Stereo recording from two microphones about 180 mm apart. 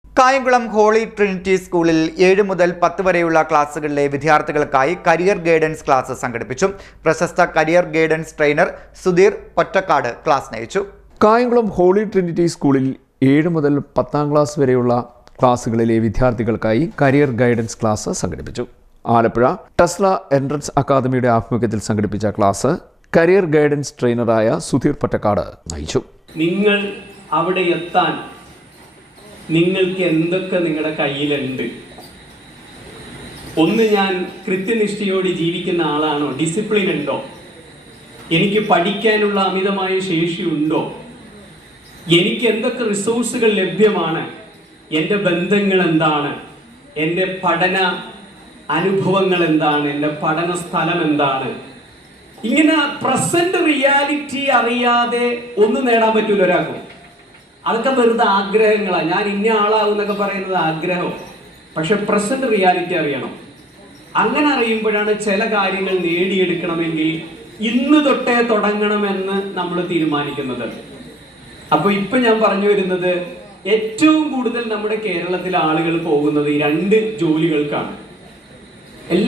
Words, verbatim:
Kayamkulam holy Trinity സ്കൂളിൽ ഏഴ് മുതൽ പത്ത് വരെയുള്ള ക്ലാസുകളിലെ വിദ്യാർത്ഥികൾക്കായി കരിയർ ഗൈഡൻസ് ക്ലാസ് സംഘടിപ്പിച്ചു. പ്രശസ്ത career guidance trainer Sudheer Pottekkatt class നയിച്ചു. കായംകുളം ഹോളി ട്രിനിറ്റി സ്കൂളിൽ ഏഴ് മുതൽ പത്താം ക്ലാസ് വരെയുള്ള ക്ലാസുകളിലെ വിദ്യാർത്ഥികൾക്കായി കരിയർ ഗൈഡൻസ് ക്ലാസ് സംഘടിപ്പിച്ചു. ആലപ്പുഴ ടെസ്ല എൻട്രൻസ് അക്കാദമിയുടെ ആഭിമുഖ്യത്തിൽ സംഘടിപ്പിച്ച class career guidance ട്രെയിനറായ Sudheer Pottekkatt നയിച്ചു. നിങ്ങൾ അവിടെ എത്താൻ നിങ്ങൾക്ക് എന്തൊക്കെ നിങ്ങളുടെ കയ്യിലുണ്ട്? ഒന്ന്, ഞാൻ കൃത്യനിഷ്ഠയോട് ജീവിക്കുന്ന ആളാണോ? ഡിസിപ്ലിൻ ഉണ്ടോ? എനിക്ക് പഠിക്കാനുള്ള അമിതമായ ശേഷി ഉണ്ടോ? എനിക്ക് എന്തൊക്കെ റിസോഴ്സുകൾ ലഭ്യമാണ്? എൻ്റെ ബന്ധങ്ങൾ എന്താണ്? എൻ്റെ പഠന അനുഭവങ്ങൾ എന്താണ്? എൻ്റെ പഠന സ്ഥലം എന്താണ്? ഇങ്ങനെ പ്രസന്റ് റിയാലിറ്റി അറിയാതെ ഒന്നും നേടാൻ പറ്റൂല ഒരാൾക്കും. അതൊക്കെ വെറുതെ ആഗ്രഹങ്ങളാണ്. ഞാൻ ഇന്ന ആളാകും എന്നൊക്കെ പറയുന്നത് ആഗ്രഹം. പക്ഷെ പ്രസന്റ് റിയാലിറ്റി അറിയണം. അങ്ങനെ അറിയുമ്പോഴാണ് ചില കാര്യങ്ങൾ നേടിയെടുക്കണമെങ്കിൽ ഇന്ന് തൊട്ടേ തുടങ്ങണമെന്ന് നമ്മൾ തീരുമാനിക്കുന്നത്. അപ്പൊ ഇപ്പൊ ഞാൻ പറഞ്ഞു വരുന്നത്, ഏറ്റവും കൂടുതൽ നമ്മുടെ കേരളത്തിലെ ആളുകൾ പോകുന്നത് ഈ രണ്ട് ജോലികൾക്കാണ്.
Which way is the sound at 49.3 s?
30° right (ahead or behind).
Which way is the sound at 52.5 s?
30° right (ahead or behind).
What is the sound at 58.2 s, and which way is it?
A woman's voice, 30° right (ahead or behind).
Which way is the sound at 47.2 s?
30° right (ahead or behind).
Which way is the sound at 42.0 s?
30° right (ahead or behind).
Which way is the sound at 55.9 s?
30° right (ahead or behind).